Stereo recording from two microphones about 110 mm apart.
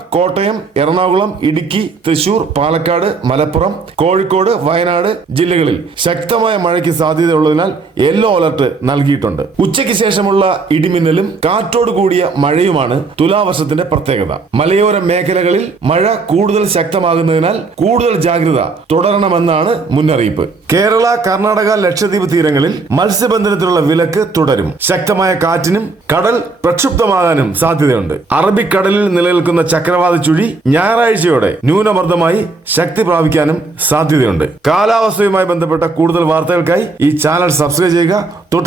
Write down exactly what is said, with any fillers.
കോട്ടയം, എറണാകുളം, ഇടുക്കി, തൃശൂർ, പാലക്കാട്, മലപ്പുറം, കോഴിക്കോട്, വയനാട് ജില്ലകളിൽ ശക്തമായ മഴയ്ക്ക് സാധ്യതയുള്ളതിനാൽ യെല്ലോ അലർട്ട് നൽകിയിട്ടുണ്ട്. ഉച്ചയ്ക്ക് ശേഷമുള്ള ഇടിമിന്നലും കാറ്റോട് കൂടിയ മഴയുമാണ് തുലാവർഷത്തിന്റെ പ്രത്യേകത. മലയോര മേഖലകളിൽ മഴ കൂടുതൽ ശക്തമാകുന്നതിനാൽ കൂടുതൽ ജാഗ്രത തുടരണമെന്നാണ് മുന്നറിയിപ്പ്. കേരള, കർണാടക, ലക്ഷദ്വീപ് തീരങ്ങളിൽ മത്സ്യബന്ധനത്തിനുള്ള വിലക്ക് തുടരും. ശക്തമായ കാറ്റിനും കടൽ പ്രക്ഷുബ്ധമാകാനും സാധ്യതയുണ്ട്. അറബിക്കടലിൽ നിലനിൽക്കുന്ന ചക്രവാത ചുഴി ഞായറാഴ്ചയോടെ ന്യൂനമർദ്ദമായി ശക്തി പ്രാപിക്കാനും സാധ്യതയുണ്ട്. കാലാവസ്ഥയുമായി ബന്ധപ്പെട്ട കൂടുതൽ വാർത്തകൾക്കായി ഈ ചാനൽ സബ്സ്ക്രൈബ് ചെയ്യുക.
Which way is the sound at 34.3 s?
5° right (ahead or behind).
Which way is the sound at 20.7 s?
30° right (ahead or behind).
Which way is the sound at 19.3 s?
55° right (ahead or behind).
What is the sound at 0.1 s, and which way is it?
Speech, 65° right (ahead or behind).